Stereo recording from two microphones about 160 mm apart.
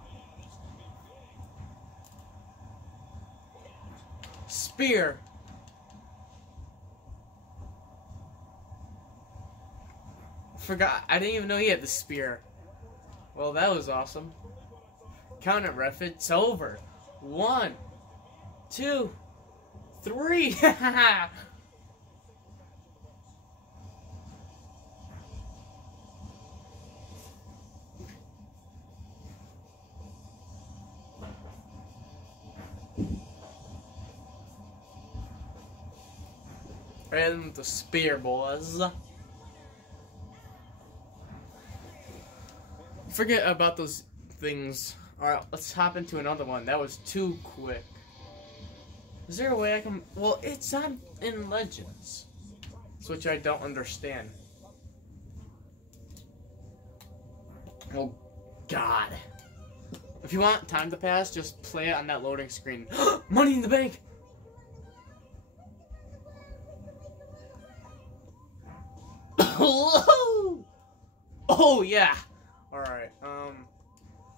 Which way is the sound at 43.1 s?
70° left (ahead or behind).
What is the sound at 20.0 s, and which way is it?
A woman's voice, 60° left (ahead or behind).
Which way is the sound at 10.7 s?
75° left (ahead or behind).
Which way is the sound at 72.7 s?
90° left.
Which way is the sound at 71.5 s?
55° left (ahead or behind).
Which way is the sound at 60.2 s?
70° left (ahead or behind).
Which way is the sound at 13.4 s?
75° left (ahead or behind).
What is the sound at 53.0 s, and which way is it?
Speech, 75° left (ahead or behind).